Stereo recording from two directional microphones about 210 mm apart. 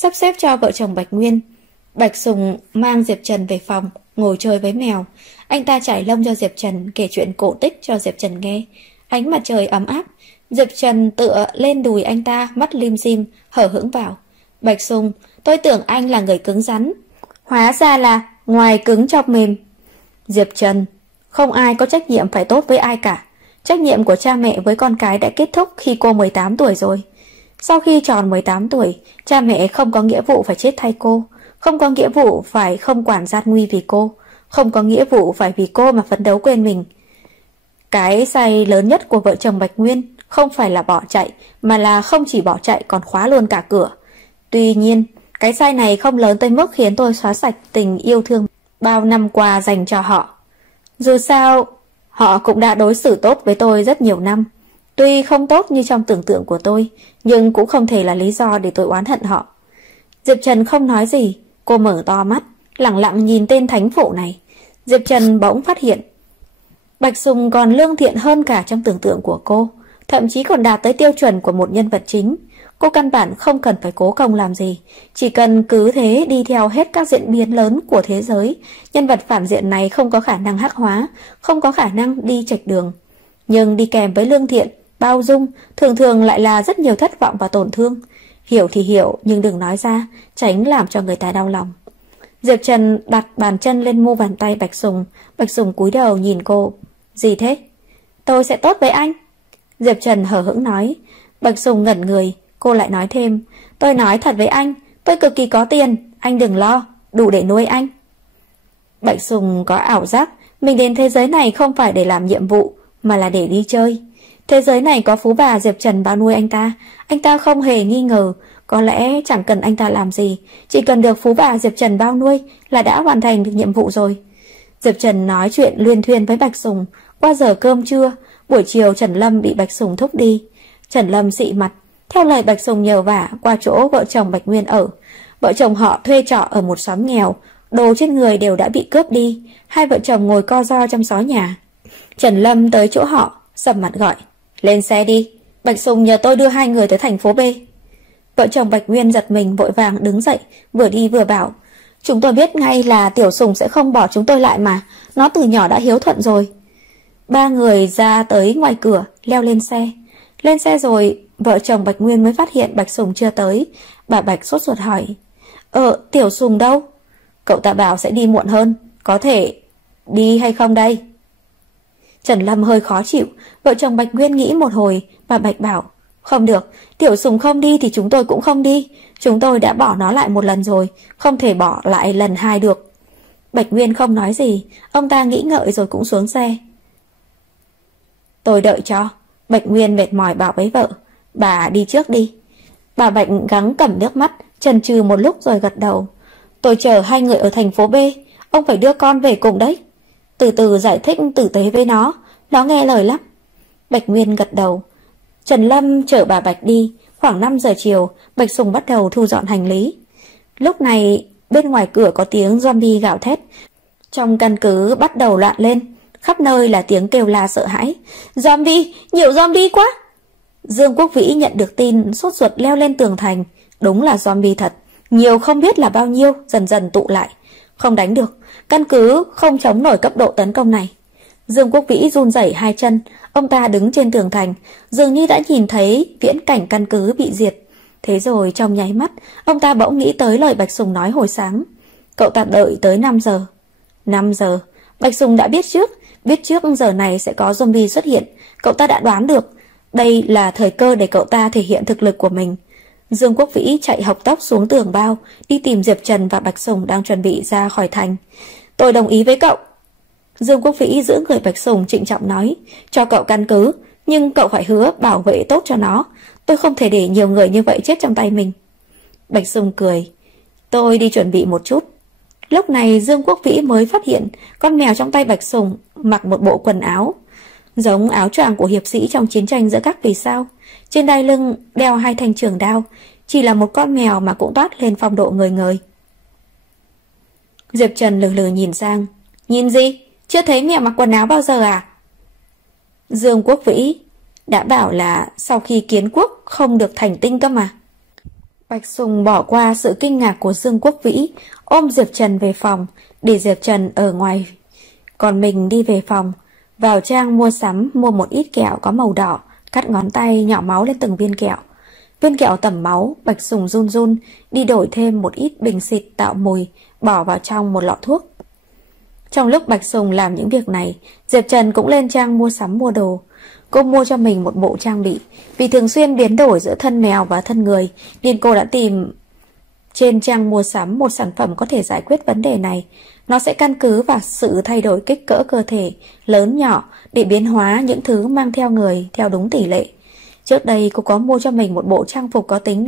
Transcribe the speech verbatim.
sắp xếp cho vợ chồng Bạch Nguyên. Bạch Sùng mang Diệp Trần về phòng, ngồi chơi với mèo. Anh ta trải lông cho Diệp Trần, kể chuyện cổ tích cho Diệp Trần nghe. Ánh mặt trời ấm áp, Diệp Trần tựa lên đùi anh ta, mắt lim dim, hở hững vào. Bạch Sùng, tôi tưởng anh là người cứng rắn, hóa ra là ngoài cứng trong mềm. Diệp Trần, không ai có trách nhiệm phải tốt với ai cả. Trách nhiệm của cha mẹ với con cái đã kết thúc khi cô mười tám tuổi rồi. Sau khi tròn mười tám tuổi, cha mẹ không có nghĩa vụ phải chết thay cô, không có nghĩa vụ phải không quản gian nguy vì cô, không có nghĩa vụ phải vì cô mà phấn đấu quên mình. Cái sai lớn nhất của vợ chồng Bạch Nguyên không phải là bỏ chạy, mà là không chỉ bỏ chạy còn khóa luôn cả cửa. Tuy nhiên, cái sai này không lớn tới mức khiến tôi xóa sạch tình yêu thương bao năm qua dành cho họ. Dù sao, họ cũng đã đối xử tốt với tôi rất nhiều năm. Tuy không tốt như trong tưởng tượng của tôi, nhưng cũng không thể là lý do để tôi oán hận họ. Diệp Trần không nói gì, cô mở to mắt, lẳng lặng nhìn tên thánh phụ này. Diệp Trần bỗng phát hiện Bạch Sùng còn lương thiện hơn cả trong tưởng tượng của cô, thậm chí còn đạt tới tiêu chuẩn của một nhân vật chính. Cô căn bản không cần phải cố công làm gì, chỉ cần cứ thế đi theo hết các diễn biến lớn của thế giới. Nhân vật phản diện này không có khả năng hắc hóa, không có khả năng đi chệch đường. Nhưng đi kèm với lương thiện, bao dung, thường thường lại là rất nhiều thất vọng và tổn thương. Hiểu thì hiểu, nhưng đừng nói ra, tránh làm cho người ta đau lòng. Diệp Trần đặt bàn chân lên mu bàn tay Bạch Sùng. Bạch Sùng cúi đầu nhìn cô. Gì thế? Tôi sẽ tốt với anh. Diệp Trần hờ hững nói. Bạch Sùng ngẩn người. Cô lại nói thêm. Tôi nói thật với anh, tôi cực kỳ có tiền, anh đừng lo, đủ để nuôi anh. Bạch Sùng có ảo giác mình đến thế giới này không phải để làm nhiệm vụ, mà là để đi chơi. Thế giới này có phú bà Diệp Trần bao nuôi anh ta. Anh ta không hề nghi ngờ. Có lẽ chẳng cần anh ta làm gì, chỉ cần được phú bà Diệp Trần bao nuôi là đã hoàn thành được nhiệm vụ rồi. Diệp Trần nói chuyện luyên thuyên với Bạch Sùng. Qua giờ cơm trưa, buổi chiều Trần Lâm bị Bạch Sùng thúc đi. Trần Lâm xị mặt, theo lời Bạch Sùng nhờ vả qua chỗ vợ chồng Bạch Nguyên ở. Vợ chồng họ thuê trọ ở một xóm nghèo, đồ trên người đều đã bị cướp đi. Hai vợ chồng ngồi co ro trong xó nhà. Trần Lâm tới chỗ họ, sầm mặt gọi. Lên xe đi, Bạch Sùng nhờ tôi đưa hai người tới thành phố B. Vợ chồng Bạch Nguyên giật mình vội vàng đứng dậy, vừa đi vừa bảo. Chúng tôi biết ngay là Tiểu Sùng sẽ không bỏ chúng tôi lại mà, nó từ nhỏ đã hiếu thuận rồi. Ba người ra tới ngoài cửa, leo lên xe. Lên xe rồi, vợ chồng Bạch Nguyên mới phát hiện Bạch Sùng chưa tới. Bà Bạch sốt ruột hỏi. Ờ, Tiểu Sùng đâu? Cậu ta bảo sẽ đi muộn hơn, có thể đi hay không đây? Trần Lâm hơi khó chịu. Vợ chồng Bạch Nguyên nghĩ một hồi. Bà Bạch bảo. Không được, Tiểu Sùng không đi thì chúng tôi cũng không đi. Chúng tôi đã bỏ nó lại một lần rồi, không thể bỏ lại lần hai được. Bạch Nguyên không nói gì. Ông ta nghĩ ngợi rồi cũng xuống xe. Tôi đợi cho. Bạch Nguyên mệt mỏi bảo với vợ. Bà đi trước đi. Bà Bạch gắng cầm nước mắt, chần chừ một lúc rồi gật đầu. Tôi chờ hai người ở thành phố B, ông phải đưa con về cùng đấy. Từ từ giải thích tử tế với nó, nó nghe lời lắm. Bạch Nguyên gật đầu. Trần Lâm chở bà Bạch đi. Khoảng năm giờ chiều, Bạch Sùng bắt đầu thu dọn hành lý. Lúc này, bên ngoài cửa có tiếng zombie gào thét. Trong căn cứ bắt đầu loạn lên, khắp nơi là tiếng kêu la sợ hãi. Zombie, nhiều zombie quá! Dương Quốc Vĩ nhận được tin, sốt ruột leo lên tường thành. Đúng là zombie thật, nhiều không biết là bao nhiêu, dần dần tụ lại. Không đánh được, căn cứ không chống nổi cấp độ tấn công này. Dương Quốc Vĩ run rẩy hai chân, ông ta đứng trên tường thành, dường như đã nhìn thấy viễn cảnh căn cứ bị diệt. Thế rồi trong nháy mắt, ông ta bỗng nghĩ tới lời Bạch Sùng nói hồi sáng. Cậu ta đợi tới năm giờ. năm giờ, Bạch Sùng đã biết trước, biết trước giờ này sẽ có zombie xuất hiện. Cậu ta đã đoán được, đây là thời cơ để cậu ta thể hiện thực lực của mình. Dương Quốc Vĩ chạy học tốc xuống tường bao, đi tìm Diệp Trần và Bạch Sùng đang chuẩn bị ra khỏi thành. Tôi đồng ý với cậu. Dương Quốc Vĩ giữ người Bạch Sùng trịnh trọng nói, cho cậu căn cứ, nhưng cậu phải hứa bảo vệ tốt cho nó. Tôi không thể để nhiều người như vậy chết trong tay mình. Bạch Sùng cười, tôi đi chuẩn bị một chút. Lúc này Dương Quốc Vĩ mới phát hiện con mèo trong tay Bạch Sùng mặc một bộ quần áo giống áo choàng của hiệp sĩ trong chiến tranh giữa các vì sao. Trên đai lưng đeo hai thanh trường đao. Chỉ là một con mèo mà cũng toát lên phong độ người người. Diệp Trần lừ lừ nhìn sang. Nhìn gì? Chưa thấy mèo mặc quần áo bao giờ à? Dương Quốc Vĩ đã bảo là sau khi kiến quốc không được thành tinh cơ mà. Bạch Sùng bỏ qua sự kinh ngạc của Dương Quốc Vĩ, ôm Diệp Trần về phòng, để Diệp Trần ở ngoài. Còn mình đi về phòng, vào trang mua sắm, mua một ít kẹo có màu đỏ, cắt ngón tay nhỏ máu lên từng viên kẹo. Viên kẹo tẩm máu, Bạch Sùng run run, đi đổi thêm một ít bình xịt tạo mùi, bỏ vào trong một lọ thuốc. Trong lúc Bạch Sùng làm những việc này, Diệp Trần cũng lên trang mua sắm mua đồ. Cô mua cho mình một bộ trang bị. Vì thường xuyên biến đổi giữa thân mèo và thân người, nên cô đã tìm trên trang mua sắm một sản phẩm có thể giải quyết vấn đề này. Nó sẽ căn cứ vào sự thay đổi kích cỡ cơ thể, lớn nhỏ, để biến hóa những thứ mang theo người theo đúng tỷ lệ. Trước đây cô có mua cho mình một bộ trang phục có tính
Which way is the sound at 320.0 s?
20° right (ahead or behind).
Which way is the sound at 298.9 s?
20° right (ahead or behind).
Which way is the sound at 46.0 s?
25° right (ahead or behind).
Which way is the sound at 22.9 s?
25° right (ahead or behind).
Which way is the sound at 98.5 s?
25° right (ahead or behind).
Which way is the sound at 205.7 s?
25° right (ahead or behind).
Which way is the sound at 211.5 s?
25° right (ahead or behind).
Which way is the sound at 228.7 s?
30° right (ahead or behind).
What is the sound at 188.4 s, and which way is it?
A woman's voice, 25° right (ahead or behind).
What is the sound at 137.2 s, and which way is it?
A woman's voice, 25° right (ahead or behind).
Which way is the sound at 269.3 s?
30° right (ahead or behind).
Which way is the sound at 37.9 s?
25° right (ahead or behind).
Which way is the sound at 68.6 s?
25° right (ahead or behind).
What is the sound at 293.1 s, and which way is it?
A woman's voice, 30° right (ahead or behind).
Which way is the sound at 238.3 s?
30° right (ahead or behind).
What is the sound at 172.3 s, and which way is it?
A woman's voice, 25° right (ahead or behind).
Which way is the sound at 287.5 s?
30° right (ahead or behind).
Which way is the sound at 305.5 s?
25° right (ahead or behind).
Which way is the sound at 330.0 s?
25° right (ahead or behind).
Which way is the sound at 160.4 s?
25° right (ahead or behind).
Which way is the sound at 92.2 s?
25° right (ahead or behind).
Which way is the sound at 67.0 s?
25° right (ahead or behind).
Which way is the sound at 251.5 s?
25° right (ahead or behind).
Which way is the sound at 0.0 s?
30° right (ahead or behind).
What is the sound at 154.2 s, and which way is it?
A woman's voice, 30° right (ahead or behind).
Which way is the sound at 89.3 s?
25° right (ahead or behind).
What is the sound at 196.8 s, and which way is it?
A woman's voice, 30° right (ahead or behind).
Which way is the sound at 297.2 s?
25° right (ahead or behind).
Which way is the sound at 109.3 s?
25° right (ahead or behind).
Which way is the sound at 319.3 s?
25° right (ahead or behind).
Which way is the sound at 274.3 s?
30° right (ahead or behind).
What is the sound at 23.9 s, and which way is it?
Speech, 25° right (ahead or behind).